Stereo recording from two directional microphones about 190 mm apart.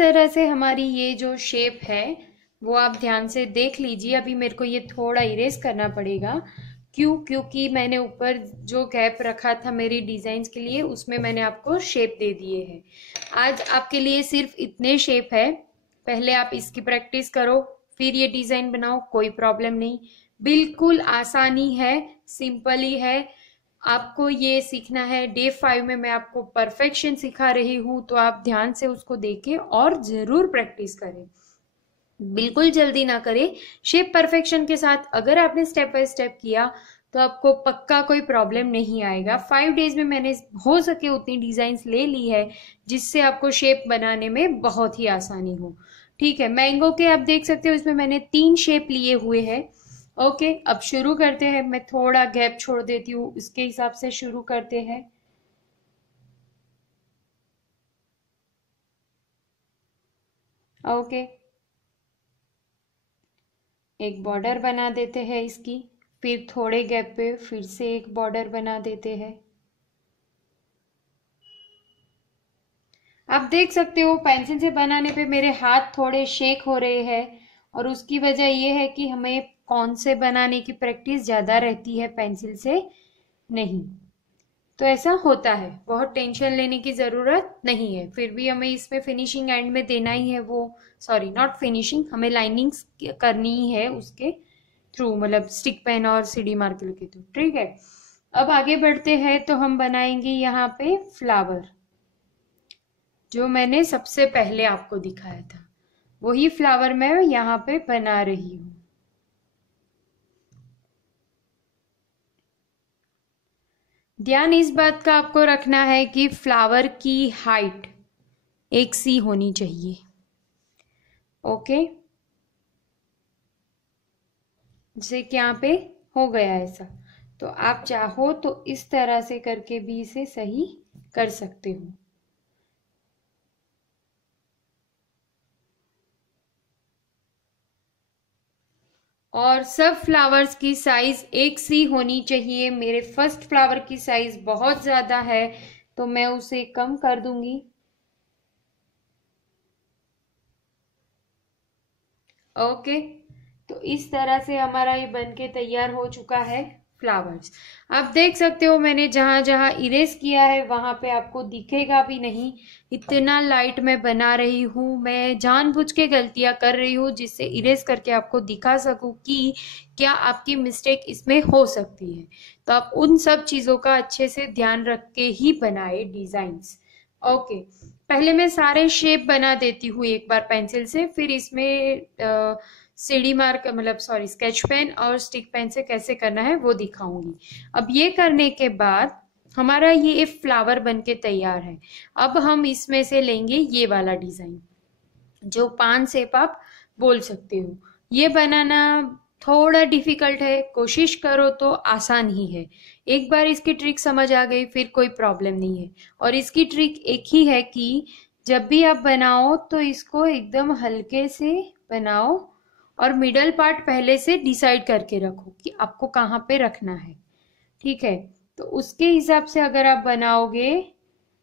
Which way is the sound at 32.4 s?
50° left (ahead or behind).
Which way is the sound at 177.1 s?
50° left (ahead or behind).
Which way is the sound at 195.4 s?
50° left (ahead or behind).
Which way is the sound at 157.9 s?
55° left (ahead or behind).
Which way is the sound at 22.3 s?
55° left (ahead or behind).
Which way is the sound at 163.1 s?
50° left (ahead or behind).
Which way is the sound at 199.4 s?
50° left (ahead or behind).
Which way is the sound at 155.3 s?
25° left (ahead or behind).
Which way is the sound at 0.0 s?
40° left (ahead or behind).